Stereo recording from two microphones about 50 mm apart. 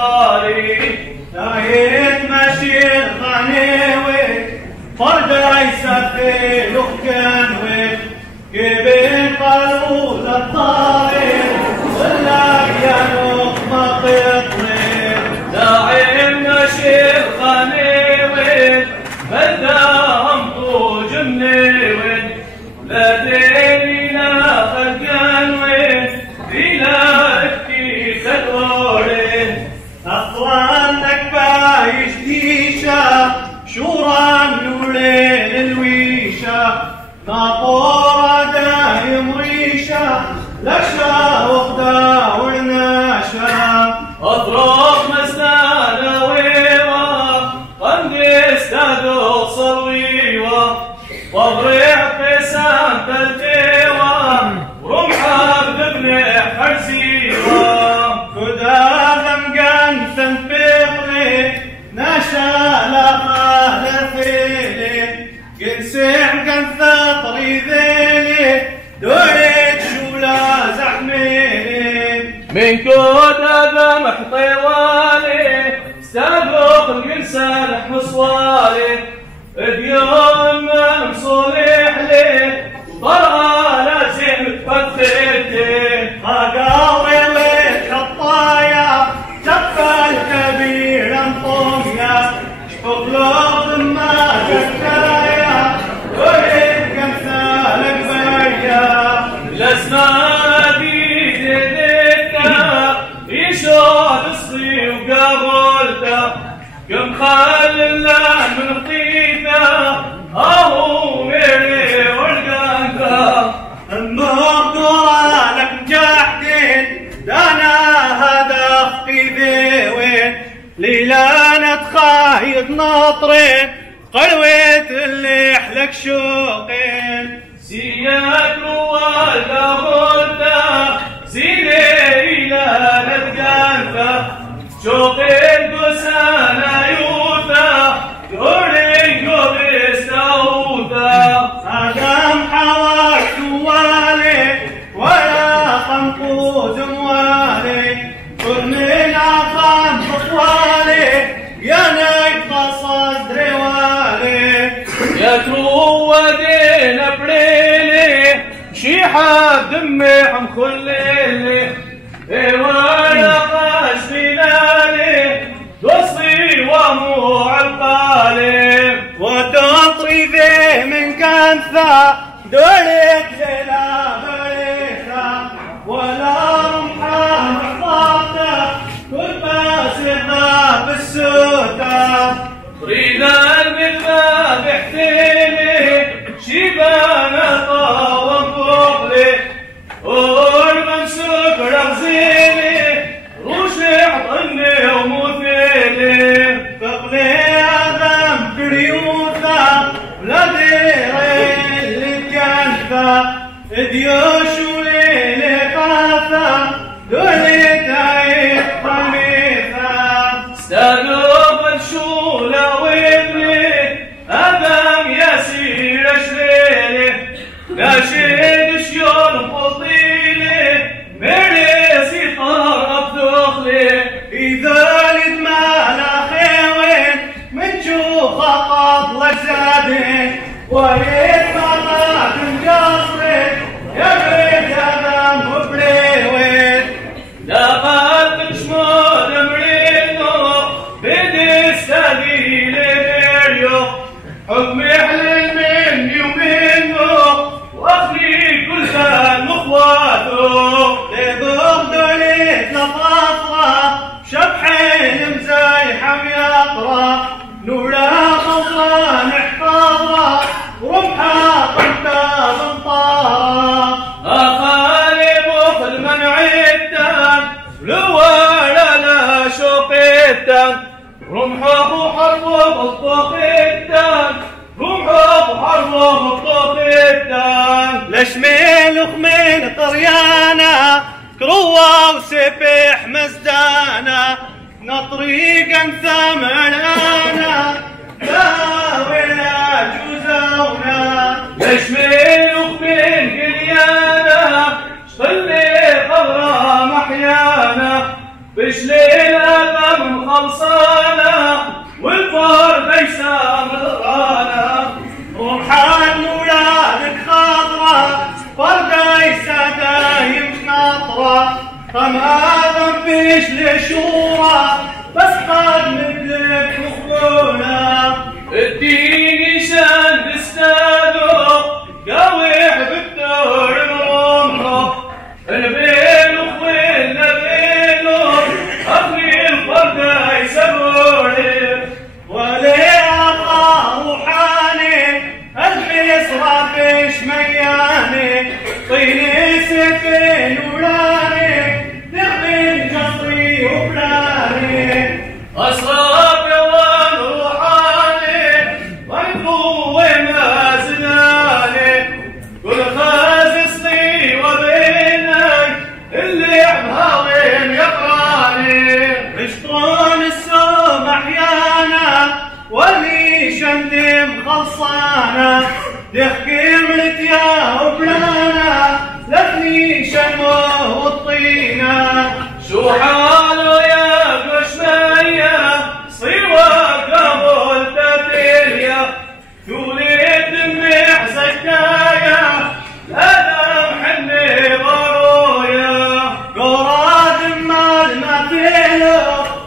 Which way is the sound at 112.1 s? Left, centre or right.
Centre.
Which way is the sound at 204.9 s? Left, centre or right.
Right.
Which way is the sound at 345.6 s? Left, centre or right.
Right.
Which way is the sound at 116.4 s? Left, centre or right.
Centre.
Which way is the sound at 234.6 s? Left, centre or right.
Right.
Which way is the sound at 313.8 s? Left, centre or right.
Right.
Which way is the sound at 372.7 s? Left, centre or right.
Right.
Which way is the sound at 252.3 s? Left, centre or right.
Right.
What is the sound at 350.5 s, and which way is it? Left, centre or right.
Chant, right.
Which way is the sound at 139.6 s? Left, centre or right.
Right.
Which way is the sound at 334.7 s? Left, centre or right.
Centre.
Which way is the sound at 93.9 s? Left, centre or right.
Right.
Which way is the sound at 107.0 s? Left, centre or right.
Centre.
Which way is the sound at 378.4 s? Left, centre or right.
Centre.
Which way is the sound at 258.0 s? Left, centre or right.
Centre.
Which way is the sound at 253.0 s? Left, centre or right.
Centre.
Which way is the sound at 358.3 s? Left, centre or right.
Centre.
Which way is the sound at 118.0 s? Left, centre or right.
Centre.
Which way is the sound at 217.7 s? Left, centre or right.
Centre.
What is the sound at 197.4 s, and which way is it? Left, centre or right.
Music, centre.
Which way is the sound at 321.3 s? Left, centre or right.
Right.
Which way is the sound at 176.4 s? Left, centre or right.
Right.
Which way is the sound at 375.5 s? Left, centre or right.
Right.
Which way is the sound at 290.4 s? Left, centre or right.
Centre.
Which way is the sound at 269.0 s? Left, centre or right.
Right.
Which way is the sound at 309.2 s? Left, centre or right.
Centre.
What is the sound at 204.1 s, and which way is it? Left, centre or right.
Singing, right.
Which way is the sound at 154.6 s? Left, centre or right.
Centre.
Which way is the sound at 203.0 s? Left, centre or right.
Right.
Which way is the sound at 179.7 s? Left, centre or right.
Right.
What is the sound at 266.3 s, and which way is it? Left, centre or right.
Chant, centre.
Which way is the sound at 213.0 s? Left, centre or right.
Centre.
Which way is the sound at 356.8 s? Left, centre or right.
Centre.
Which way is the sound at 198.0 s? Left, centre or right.
Centre.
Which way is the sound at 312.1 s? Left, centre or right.
Centre.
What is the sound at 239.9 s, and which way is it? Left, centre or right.
Chant, right.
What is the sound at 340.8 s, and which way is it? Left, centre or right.
Music, right.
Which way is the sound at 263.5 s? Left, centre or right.
Right.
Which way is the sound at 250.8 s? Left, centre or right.
Centre.